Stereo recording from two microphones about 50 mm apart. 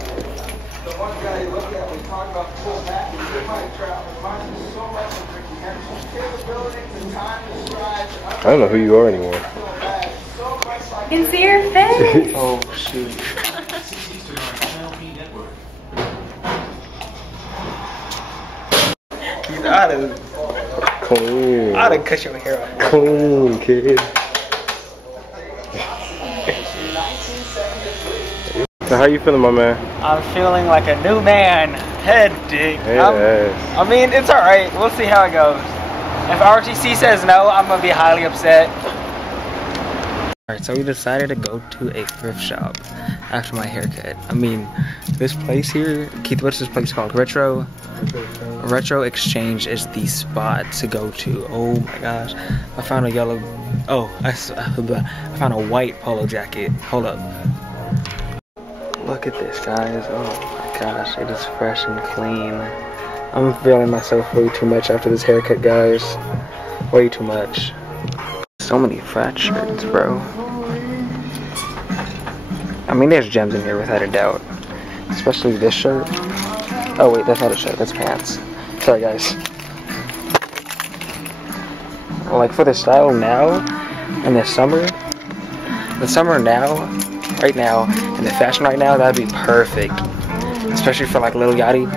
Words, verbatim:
The one guy you look at, we talked about the full package, he might travel. Reminds me so much of Ricky Henderson's capability, the time to strive. I don't know who you are anymore. You can see her face. Oh, shoot. I'd have, Clean. I'd have cut your hair off. Clean, kid. So how you feeling, my man? I'm feeling like a new man. Head dig. Yes. I mean, it's alright. We'll see how it goes. If R T C says no, I'm going to be highly upset. Alright, so we decided to go to a thrift shop after my haircut. I mean, this place here, Keith, what's this place called? Retro? Retro Exchange is the spot to go to. Oh my gosh. I found a yellow, oh, I, I found a white polo jacket. Hold up. Look at this, guys. Oh my gosh, it is fresh and clean. I'm feeling myself way too much after this haircut, guys. Way too much. So many frat shirts, bro. I mean, there's gems in here without a doubt. Especially this shirt. Oh wait, that's not a shirt, that's pants. Sorry guys. Like for the style now, in the summer, the summer now, right now, and the fashion right now, that'd be perfect. Especially for like Lil Yachty.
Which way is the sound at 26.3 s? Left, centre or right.
Right.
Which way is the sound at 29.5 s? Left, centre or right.
Centre.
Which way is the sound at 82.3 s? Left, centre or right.
Centre.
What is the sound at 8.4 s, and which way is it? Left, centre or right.
Speech, centre.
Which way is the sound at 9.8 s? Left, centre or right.
Centre.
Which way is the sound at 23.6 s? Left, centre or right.
Left.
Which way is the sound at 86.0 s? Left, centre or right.
Centre.